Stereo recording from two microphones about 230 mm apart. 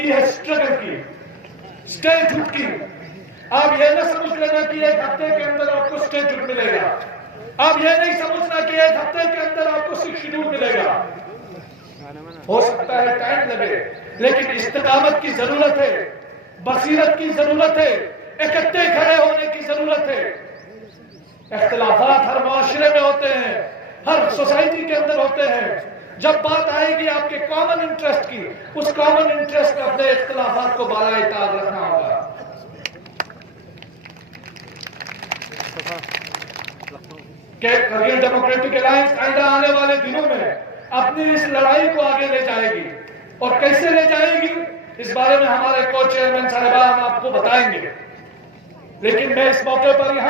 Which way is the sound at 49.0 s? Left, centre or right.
Centre.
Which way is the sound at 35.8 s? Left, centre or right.
Right.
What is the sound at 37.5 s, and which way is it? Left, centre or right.
A man's voice, centre.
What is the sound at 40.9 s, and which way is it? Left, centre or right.
A man's voice, centre.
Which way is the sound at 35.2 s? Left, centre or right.
Right.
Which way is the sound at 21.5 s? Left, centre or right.
Centre.